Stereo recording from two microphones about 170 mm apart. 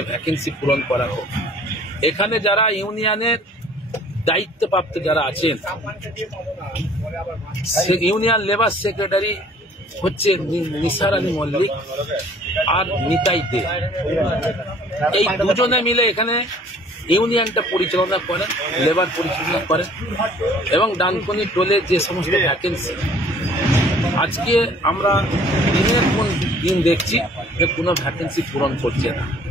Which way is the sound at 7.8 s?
35° left (ahead or behind).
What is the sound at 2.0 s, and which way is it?
A man's voice, 35° left (ahead or behind).